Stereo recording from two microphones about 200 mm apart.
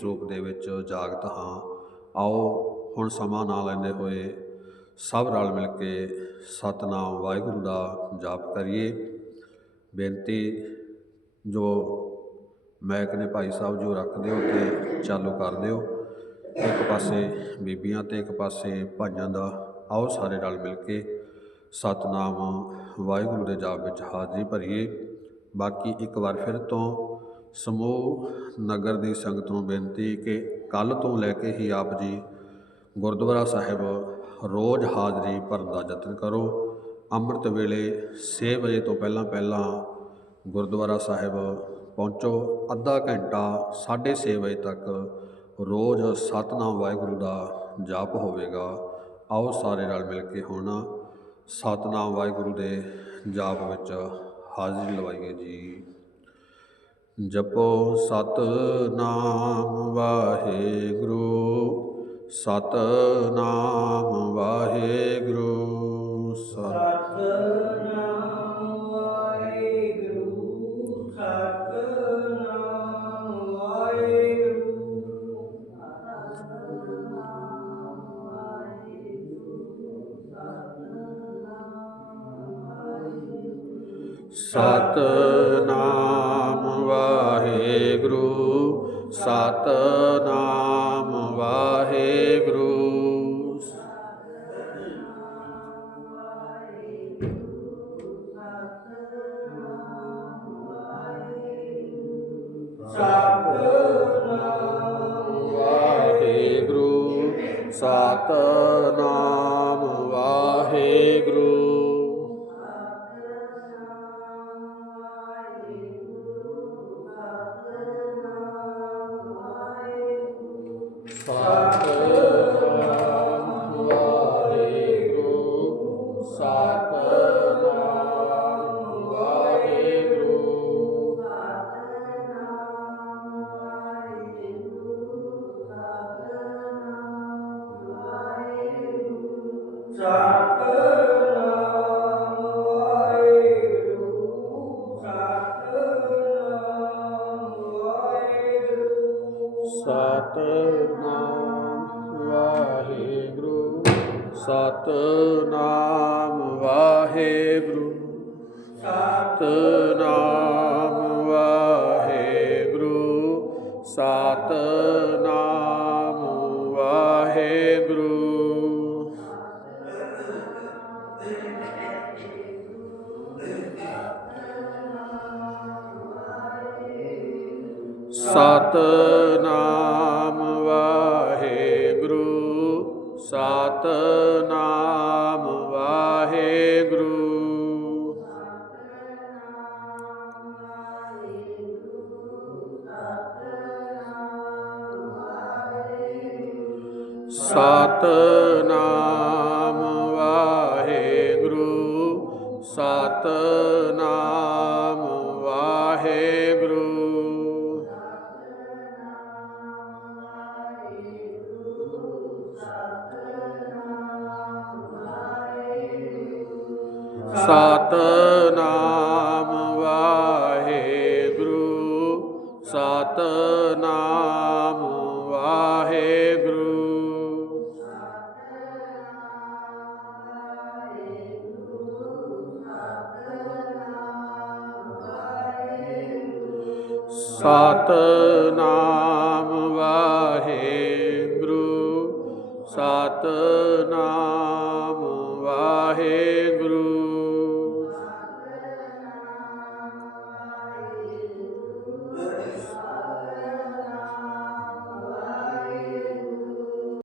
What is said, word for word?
ਰੂਪ ਦੇ ਵਿੱਚ ਜਾਗਤ ਹਾਂ। ਆਓ ਹੁਣ ਸਮਾਂ ਨਾ ਲੈਂਦੇ ਹੋਏ ਸਭ ਰਲ ਮਿਲ ਕੇ ਸਤਿਨਾਮ ਵਾਹਿਗੁਰੂ ਦਾ ਜਾਪ ਕਰੀਏ। ਬੇਨਤੀ ਜੋ ਮੈਕ ਨੇ ਭਾਈ ਸਾਹਿਬ ਜੋ ਰੱਖ ਦਿਓ ਅਤੇ ਚਾਲੂ ਕਰ ਦਿਓ, ਇੱਕ ਪਾਸੇ ਬੀਬੀਆਂ ਅਤੇ ਇੱਕ ਪਾਸੇ ਭਾਈਆਂ ਦਾ। ਆਓ ਸਾਰੇ ਰਲ ਮਿਲ ਕੇ ਸਤਿਨਾਮ ਵਾਹਿਗੁਰੂ ਦੇ ਜਾਪ ਵਿੱਚ ਹਾਜ਼ਰੀ ਭਰੀਏ। ਬਾਕੀ ਇੱਕ ਵਾਰ ਫਿਰ ਤੋਂ ਸਮੂਹ ਨਗਰ ਦੀ ਸੰਗਤ ਨੂੰ ਬੇਨਤੀ ਕਿ ਕੱਲ੍ਹ ਤੋਂ ਲੈ ਕੇ ਹੀ ਆਪ ਜੀ ਗੁਰਦੁਆਰਾ ਸਾਹਿਬ ਰੋਜ਼ ਹਾਜ਼ਰੀ ਭਰਨ ਦਾ ਯਤਨ ਕਰੋ। ਅੰਮ੍ਰਿਤ ਵੇਲੇ ਛੇ ਵਜੇ ਤੋਂ ਪਹਿਲਾਂ ਪਹਿਲਾਂ ਗੁਰਦੁਆਰਾ ਸਾਹਿਬ ਪਹੁੰਚੋ। ਅੱਧਾ ਘੰਟਾ ਸਾਢੇ ਛੇ ਵਜੇ ਤੱਕ ਰੋਜ਼ ਸਤਿਨਾਮ ਵਾਹਿਗੁਰੂ ਦਾ ਜਾਪ ਹੋਵੇਗਾ। ਆਓ ਸਾਰੇ ਰਲ ਮਿਲ ਕੇ ਹੁਣ ਸਤਿਨਾਮ ਵਾਹਿਗੁਰੂ ਦੇ ਜਾਪ ਵਿੱਚ ਹਾਜ਼ਰੀ ਲਵਾਈਏ ਜੀ। ਜਪੋ ਸਤਿਨਾਮ ਵਾਹਿਗੁਰੂ, ਸਤਿਨਾਮ ਵਾਹਿਗੁਰੂ, ਸਤਿਨਾਮ ਵਾਹਿਗੁਰੂ, ਸਤਿਨਾਮ ਵਾਹਿਗੁਰੂ, ਸਤਿਨਾਮ ਵਾਹਿਗੁਰੂ, ਸਤਿਨਾਮ ਵਾਹਿਗੁਰੂ, ਸਤਿਨਾਮ ਵਾਹਿਗੁਰੂ, ਸਤਿਨਾਮ ਵਾਹਿਗੁਰੂ, ਸਤਿਨਾਮ ਵਾਹਿਗੁਰੂ, ਸਤਿਨਾਮ ਵਾਹਿਗੁਰੂ, ਸਤਿਨਾਮ ਵਾਹਿਗੁਰੂ, ਸਤਿਨਾਮ ਵਾਹਿਗੁਰੂ, ਸਤਿਨਾਮ ਵਾਹਿਗੁਰੂ, ਸਤਿਨਾਮ ਵਾਹਿਗੁਰੂ, ਸਤਿਨਾਮ ਵਾਹਿਗੁਰੂ, ਸਤਿਨਾਮ ਵਾਹਿਗੁਰੂ, ਸਤਿਨਾਮ ਵਾਹਿਗੁਰੂ, ਸਤਿਨਾਮ ਵਾਹਿਗੁਰੂ, ਸਤਿਨਾਮ ਵਾਹਿਗੁਰੂ,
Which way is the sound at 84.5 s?
5° left (ahead or behind).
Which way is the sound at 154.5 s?
30° left (ahead or behind).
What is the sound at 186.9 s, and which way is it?
Mantra, 5° left (ahead or behind).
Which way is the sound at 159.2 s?
10° left (ahead or behind).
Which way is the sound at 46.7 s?
Centre (ahead or behind).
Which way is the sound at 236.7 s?
Centre (ahead or behind).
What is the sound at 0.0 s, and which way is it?
A man's voice, centre (ahead or behind).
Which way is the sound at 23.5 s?
5° left (ahead or behind).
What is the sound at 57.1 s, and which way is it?
Mantra, 5° left (ahead or behind).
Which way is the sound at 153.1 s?
35° left (ahead or behind).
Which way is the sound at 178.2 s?
Centre (ahead or behind).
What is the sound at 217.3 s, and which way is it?
Mantra, centre (ahead or behind).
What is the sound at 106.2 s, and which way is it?
Mantra, 30° left (ahead or behind).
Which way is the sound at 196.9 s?
Centre (ahead or behind).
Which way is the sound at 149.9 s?
35° left (ahead or behind).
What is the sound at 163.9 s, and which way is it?
Mantra, 10° left (ahead or behind).